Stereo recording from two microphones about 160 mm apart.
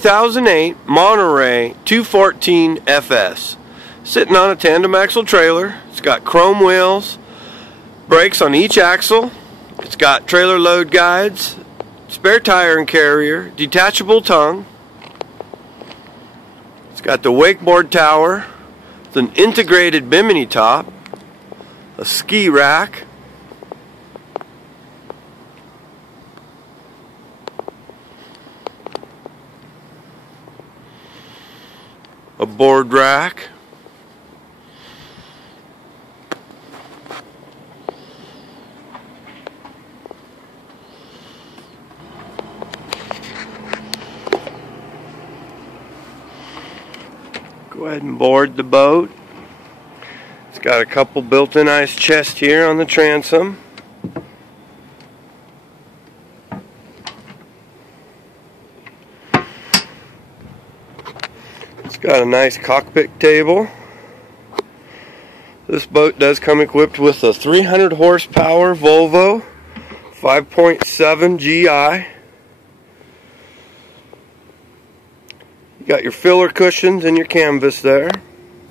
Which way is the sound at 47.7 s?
10° right (ahead or behind).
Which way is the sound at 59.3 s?
15° right (ahead or behind).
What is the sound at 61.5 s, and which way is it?
Speech, 20° right (ahead or behind).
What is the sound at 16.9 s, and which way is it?
Speech, 10° right (ahead or behind).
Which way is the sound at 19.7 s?
10° right (ahead or behind).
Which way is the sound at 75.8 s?
15° right (ahead or behind).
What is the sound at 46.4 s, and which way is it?
Sniff, 5° right (ahead or behind).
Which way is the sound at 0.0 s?
10° right (ahead or behind).